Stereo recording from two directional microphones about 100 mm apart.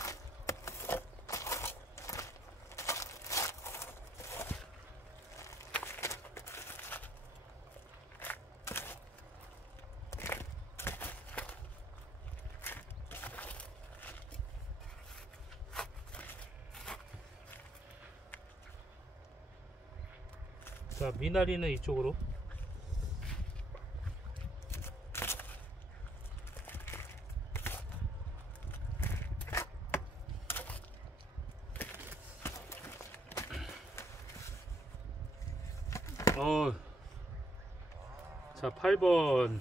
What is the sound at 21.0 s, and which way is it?
Speech, centre (ahead or behind).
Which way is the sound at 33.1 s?
20° left (ahead or behind).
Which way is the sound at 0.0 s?
30° left (ahead or behind).